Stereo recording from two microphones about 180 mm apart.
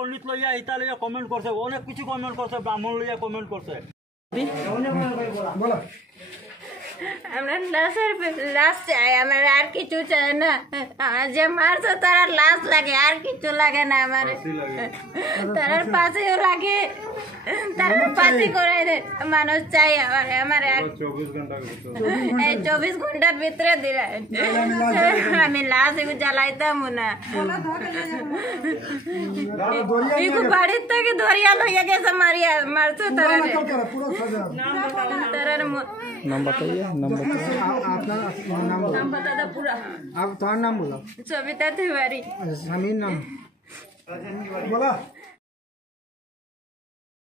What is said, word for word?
পণ্ডিত লইয়া এটা লইয়া কমেন্ট করছে, অনেক কিছু কমেন্ট করছে, ব্রাহ্মণ লইয়া কমেন্ট করছে। আমরা লাশের লাশ চাই, আমার আর কিছু চাই না। যে মারছে তারা লাশ লাগে, আর কিছু লাগে না আমার। তার পাশেও লাগে, তার পাশে করে মানুষ চাই আমার। আমার এই চব্বিশ ঘন্টার ভিতরে দিলে আমি লাশ এগুলো জ্বালাইতাম না। এগুলো বাড়ির থেকে ধরিয়া লইয়া গেছে, মারিয়া মারছে তারা। তার नाम बताइए, नाम बताइए आपका नाम नाम बता दो पूरा। आप तुम्हारा नाम बोलो। सविता तिवारी। अच्छा, समीर नाम बोला।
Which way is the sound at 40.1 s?
55° left (ahead or behind).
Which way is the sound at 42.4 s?
60° left (ahead or behind).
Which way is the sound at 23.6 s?
10° right (ahead or behind).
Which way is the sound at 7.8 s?
10° right (ahead or behind).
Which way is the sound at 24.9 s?
10° right (ahead or behind).